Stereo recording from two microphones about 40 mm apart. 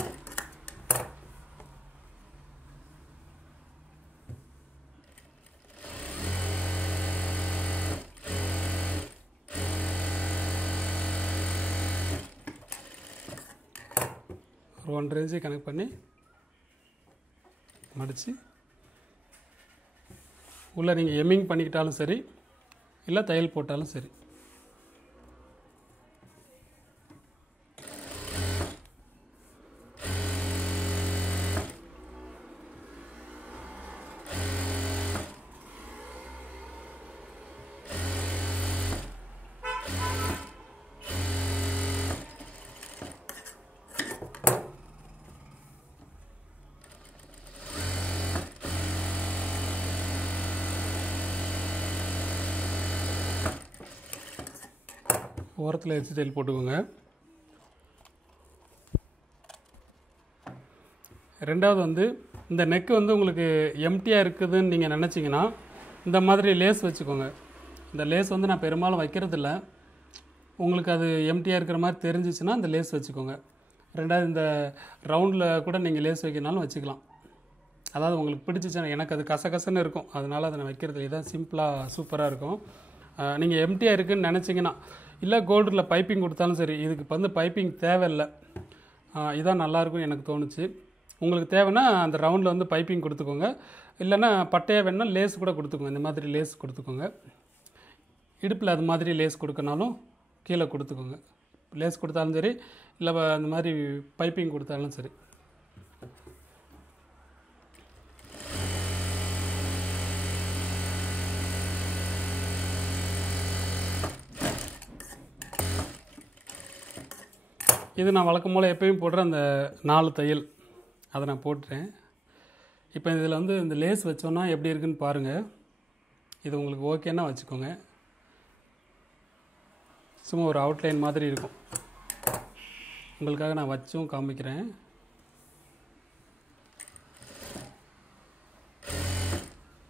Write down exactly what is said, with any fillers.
ஒரு ஒன்றரை இன்ச்சு கணக்கு பண்ணி மடித்து உள்ளே நீங்கள் எம்மிங் பண்ணிக்கிட்டாலும் சரி, இல்லை தையல் போட்டாலும் சரி. ஓரத்தில் வச்சு தையல் போட்டுக்கோங்க. ரெண்டாவது வந்து இந்த நெக்கு வந்து உங்களுக்கு எம்டியாக இருக்குதுன்னு நீங்கள் நினச்சிங்கன்னா இந்த மாதிரி லேஸ் வச்சுக்கோங்க. இந்த லேஸ் வந்து நான் பெரும்பாலும் வைக்கிறதில்ல. உங்களுக்கு அது எம்டியாக இருக்கிற மாதிரி தெரிஞ்சிச்சுன்னா இந்த லேஸ் வச்சுக்கோங்க. ரெண்டாவது இந்த ரவுண்டில் கூட நீங்கள் லேஸ் வைக்கிறனாலும் வச்சுக்கலாம். அதாவது உங்களுக்கு பிடிச்சிச்சுன்னா, எனக்கு அது கசகசன்னு இருக்கும், அதனால் அதை நான் வைக்கிறது இதான் சிம்பிளாக சூப்பராக இருக்கும். நீங்கள் எம்டியாக இருக்குதுன்னு நினச்சிங்கன்னா, இல்லை கோல்டில் பைப்பிங் கொடுத்தாலும் சரி, இதுக்கு வந்து பைப்பிங் தேவையில்லை, இதான் நல்லாயிருக்கும்னு எனக்கு தோணுச்சு. உங்களுக்கு தேவைன்னா அந்த ரவுண்டில் வந்து பைப்பிங் கொடுத்துக்கோங்க, இல்லைன்னா பட்டையாக வேணுன்னா லேஸ் கூட கொடுத்துக்கோங்க. இந்த மாதிரி லேஸ் கொடுத்துக்கோங்க. இடுப்பில் அது மாதிரி லேஸ் கொடுக்கனாலும் கீழே கொடுத்துக்கோங்க. லேஸ் கொடுத்தாலும் சரி, இல்லை அந்த மாதிரி பைப்பிங் கொடுத்தாலும் சரி. இது நான் வழக்கம் போல் எப்பயும் போடுற அந்த நாலு தையல் அதை நான் போட்டுறேன். இப்போ இதில் வந்து இந்த லேஸ் வச்சோன்னா எப்படி இருக்குன்னு பாருங்கள். இது உங்களுக்கு ஓகேன்னா வச்சுக்கோங்க. சும்மா ஒரு அவுட்லைன் மாதிரி இருக்கும். உங்களுக்காக நான் வச்சும் காமிக்கிறேன்.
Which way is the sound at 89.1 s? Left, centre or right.
Right.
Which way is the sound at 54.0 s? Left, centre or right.
Left.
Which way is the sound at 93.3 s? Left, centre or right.
Right.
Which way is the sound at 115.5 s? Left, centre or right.
Left.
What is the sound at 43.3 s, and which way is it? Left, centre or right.
Cutlery, left.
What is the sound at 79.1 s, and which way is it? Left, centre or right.
A man's voice, right.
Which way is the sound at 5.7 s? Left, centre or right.
Left.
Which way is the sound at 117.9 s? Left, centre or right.
Right.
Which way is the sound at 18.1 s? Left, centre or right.
Right.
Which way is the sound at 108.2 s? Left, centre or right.
Left.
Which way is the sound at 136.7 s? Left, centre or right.
Left.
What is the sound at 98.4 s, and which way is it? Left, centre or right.
Speech, right.